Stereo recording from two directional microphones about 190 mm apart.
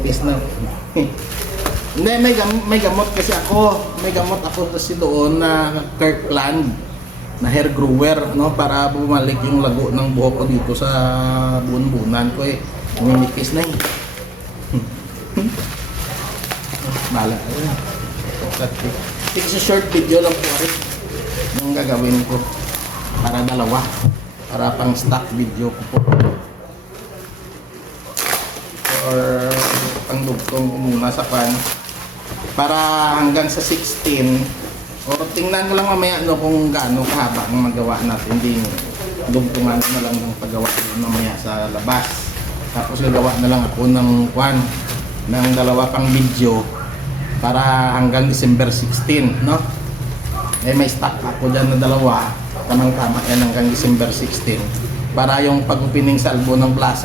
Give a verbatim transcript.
Yes na. Hindi, may, gam may gamot kasi ako. May gamot ako kasi doon na Kirkland na hair grower, no, para bumalik yung lago ng buhok ko dito sa buon-buonan ko eh. Umimikis na eh. Bala. It's a short video lang po rin yung gagawin ko. Para dalawa. Para pang stock video ko po. Or pang dugtong ko muna sa pan. Para hanggang sa sixteen. O tingnan ko lang mamaya no, kung gaano kahaba ang magawa natin. Hindi dugtungan na lang ng paggawa mamaya sa labas. Tapos gagawa na lang ako ng kwan ng dalawa pang video para hanggang December sixteen, no? Eh may stock ako dyan na dalawa, tamang tama yan hanggang December sixteen para yung pag-opening salbo ng plaza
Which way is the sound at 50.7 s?
15° right (ahead or behind).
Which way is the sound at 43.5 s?
15° right (ahead or behind).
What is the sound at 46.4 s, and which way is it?
Speech, 15° right (ahead or behind).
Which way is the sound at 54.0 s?
15° right (ahead or behind).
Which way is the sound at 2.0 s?
15° right (ahead or behind).